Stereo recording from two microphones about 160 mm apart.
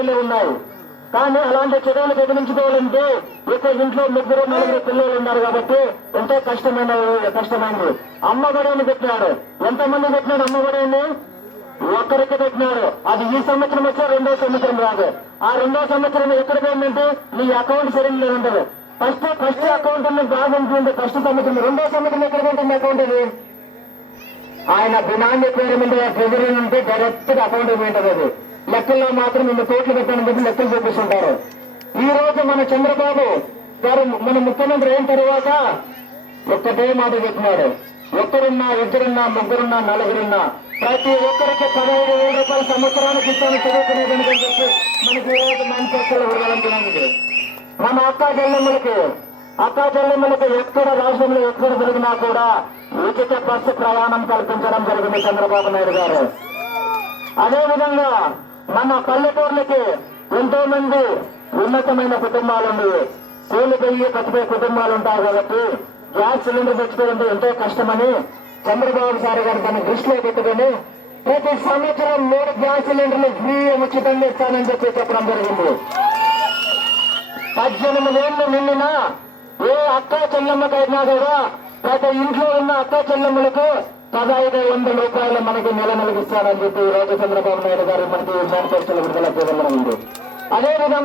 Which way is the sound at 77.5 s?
20° left (ahead or behind).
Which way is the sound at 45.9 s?
25° left (ahead or behind).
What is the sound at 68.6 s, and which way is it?
A man's voice, 20° left (ahead or behind).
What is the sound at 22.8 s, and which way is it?
A man's voice, 25° left (ahead or behind).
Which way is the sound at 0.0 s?
25° left (ahead or behind).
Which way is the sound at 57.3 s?
25° left (ahead or behind).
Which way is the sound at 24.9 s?
30° left (ahead or behind).